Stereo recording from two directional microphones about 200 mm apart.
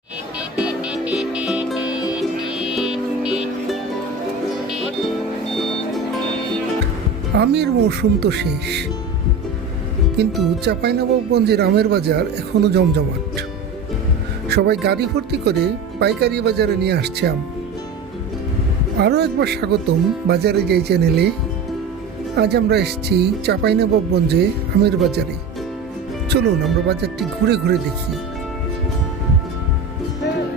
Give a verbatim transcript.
আমের মৌসুম তো শেষ, কিন্তু চাঁপাইনবাবগঞ্জের আমের বাজার এখনো জমজমাট। সবাই গাড়ি ভর্তি করে পাইকারি বাজারে নিয়ে আসছে আম। আরও একবার স্বাগতম বাজারে যাই চ্যানেলে। আজ আমরা এসেছি চাঁপাইনবাবগঞ্জে আমের বাজারে। চলুন আমরা বাজারটি ঘুরে ঘুরে দেখি।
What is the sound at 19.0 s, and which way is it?
Speech, 55° right (ahead or behind).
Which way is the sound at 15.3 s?
55° right (ahead or behind).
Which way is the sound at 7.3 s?
55° right (ahead or behind).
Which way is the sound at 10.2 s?
55° right (ahead or behind).